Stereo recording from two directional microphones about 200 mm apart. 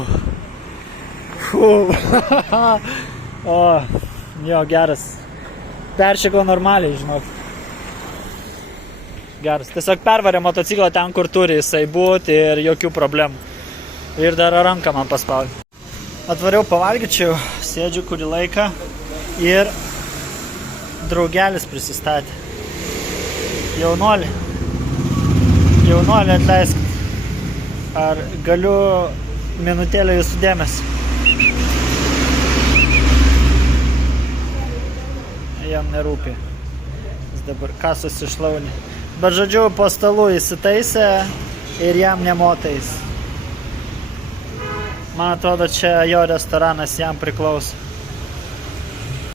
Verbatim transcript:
O, jo, geras. Peršiko normaliai, žinok. Geras. Tiesiog pervarė motociklą ten, kur turi jisai būti ir jokių problemų. Ir dar ranką man paspaudė. Atvariau pavalgyčiau, sėdžiu kurį laiką ir draugelis prisistatė. Jaunolį. Jaunolį atleisk. Ar galiu minutėlę jūsų dėmesį? Jam nerūpi. Jis dabar kasos išlaunė. Bet žodžiu, po stalu įsitaisė ir jam nemotais. Man atrodo, čia jo restoranas jam priklauso.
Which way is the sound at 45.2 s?
10° right (ahead or behind).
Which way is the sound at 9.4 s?
Centre (ahead or behind).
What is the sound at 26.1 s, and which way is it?
Speech, 5° right (ahead or behind).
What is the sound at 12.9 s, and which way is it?
Speech, 10° left (ahead or behind).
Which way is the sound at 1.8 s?
35° left (ahead or behind).